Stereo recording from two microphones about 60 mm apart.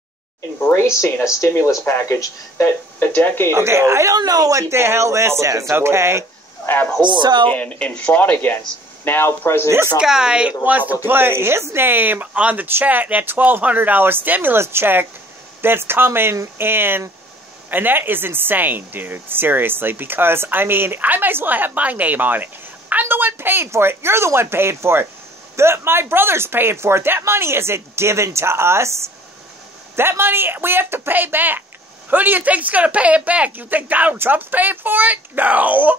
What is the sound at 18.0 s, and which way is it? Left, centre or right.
Speech, right.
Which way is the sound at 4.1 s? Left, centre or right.
Right.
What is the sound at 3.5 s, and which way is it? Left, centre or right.
Speech, right.